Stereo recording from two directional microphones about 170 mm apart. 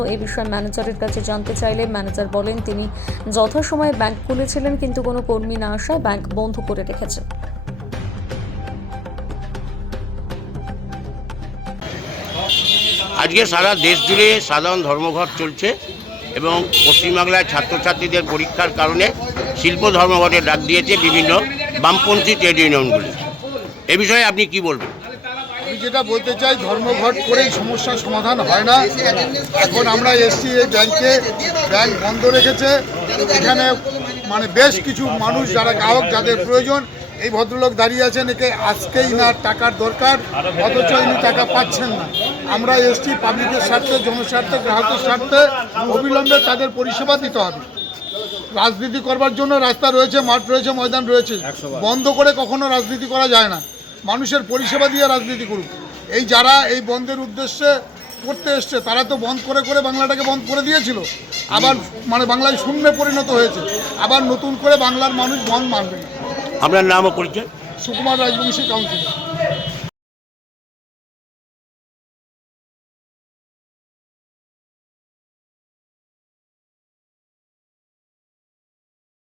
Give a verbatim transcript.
এই বিষয়ে ম্যানেজারের কাছে জানতে চাইলে ম্যানেজার বলেন তিনি যথাসময়ে ব্যাংক খুলেছিলেন, কিন্তু কোনো কর্মী না আসায় ব্যাংক বন্ধ করে রেখেছে। আজকে সারা দেশ জুড়ে সাধারণ ধর্মঘট চলছে এবং পশ্চিমবাংলায় ছাত্রছাত্রীদের পরীক্ষার কারণে শিল্প ধর্মঘটের ডাক দিয়েছে বিভিন্ন বামপন্থী ট্রেড ইউনিয়নগুলি। এ বিষয়ে আপনি কি বলবেন? আমি যেটা বলতে চাই, ধর্মঘট করেই সমস্যার সমাধান হয় না। এখন আমরা এসছি এই ব্যাংকে, ব্যাংক বন্ধ রেখেছে। এখানে মানে বেশ কিছু মানুষ যারা গ্রাহক, যাদের প্রয়োজন, এই ভদ্রলোক দাঁড়িয়ে আছেন, একে আজকেই না টাকার দরকার, অথচ ইনি টাকা পাচ্ছেন না। আমরা এসছি পাবলিকের স্বার্থে, জনস্বার্থে, গ্রাহকের স্বার্থে অবিলম্বে তাদের পরিষেবা দিতে হবে। রাজনীতি করবার জন্য রাস্তা রয়েছে, মাঠ রয়েছে, ময়দান রয়েছে, বন্ধ করে কখনো রাজনীতি করা যায় না। মানুষের পরিষেবা দিয়ে রাজনীতি করুক। এই যারা এই বন্ধের উদ্দেশ্যে করতে এসছে তারা তো বন্ধ করে করে বাংলাটাকে বন্ধ করে দিয়েছিল, আবার মানে বাংলায় শূন্যে পরিণত হয়েছে, আবার নতুন করে বাংলার মানুষ বন্ধ মানবে না। আপনার নাম ও পরিচয়? সুকুমার রাজবংশী, কাউন্সিলর।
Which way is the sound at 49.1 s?
5° right (ahead or behind).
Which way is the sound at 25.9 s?
Centre (ahead or behind).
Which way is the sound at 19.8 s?
Centre (ahead or behind).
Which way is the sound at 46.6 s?
5° right (ahead or behind).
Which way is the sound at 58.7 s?
5° right (ahead or behind).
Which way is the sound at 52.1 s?
10° right (ahead or behind).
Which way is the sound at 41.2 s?
15° right (ahead or behind).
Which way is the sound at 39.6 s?
15° right (ahead or behind).